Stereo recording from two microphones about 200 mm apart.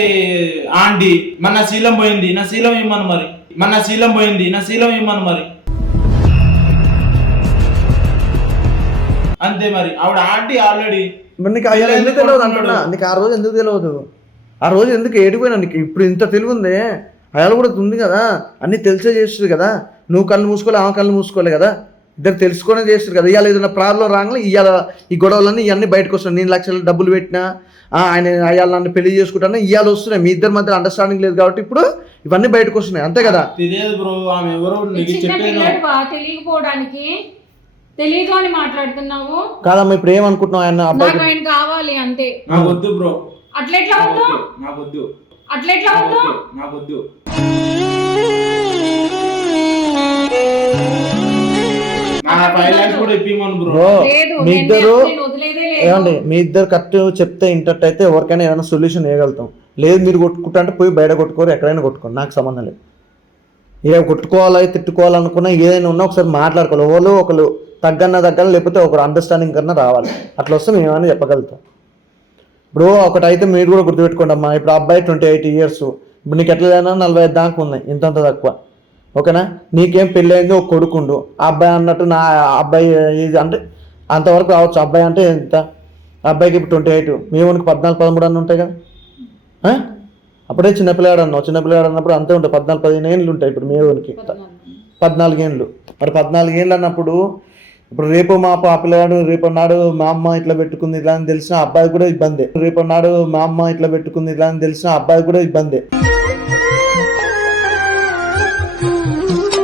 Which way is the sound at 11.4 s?
15° left (ahead or behind).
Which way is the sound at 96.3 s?
15° right (ahead or behind).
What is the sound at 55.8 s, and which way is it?
A man's voice, 25° right (ahead or behind).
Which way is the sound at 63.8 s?
25° right (ahead or behind).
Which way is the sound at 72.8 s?
20° right (ahead or behind).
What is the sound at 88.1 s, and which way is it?
A man's voice, 20° right (ahead or behind).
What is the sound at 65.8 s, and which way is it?
A man's voice, 15° right (ahead or behind).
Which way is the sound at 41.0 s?
15° left (ahead or behind).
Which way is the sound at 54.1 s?
15° left (ahead or behind).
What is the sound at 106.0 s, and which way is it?
Music, centre (ahead or behind).